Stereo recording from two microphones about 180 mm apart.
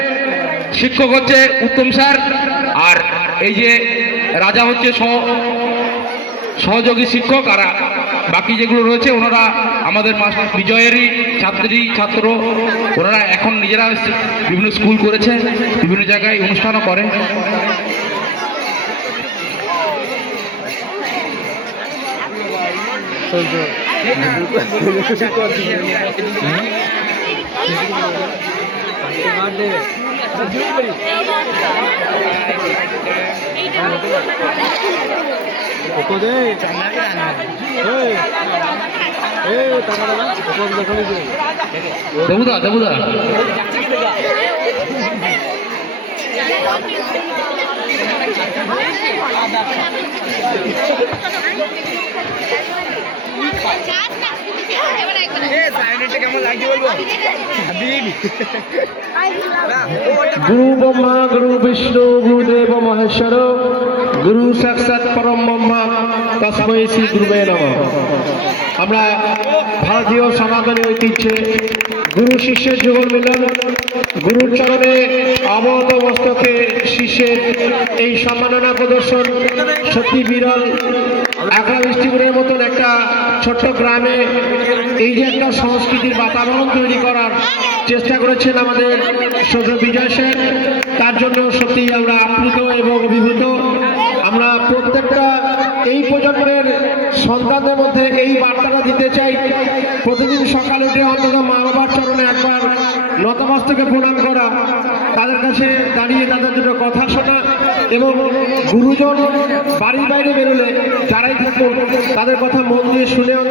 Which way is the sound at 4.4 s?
35° left (ahead or behind).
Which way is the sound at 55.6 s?
70° left (ahead or behind).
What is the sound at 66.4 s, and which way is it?
A man's voice, 55° left (ahead or behind).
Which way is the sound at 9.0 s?
35° left (ahead or behind).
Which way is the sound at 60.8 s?
35° left (ahead or behind).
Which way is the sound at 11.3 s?
35° left (ahead or behind).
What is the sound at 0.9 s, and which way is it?
A man's voice, 35° left (ahead or behind).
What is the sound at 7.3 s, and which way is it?
A man's voice, 35° left (ahead or behind).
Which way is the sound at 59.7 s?
65° left (ahead or behind).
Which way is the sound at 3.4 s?
70° left (ahead or behind).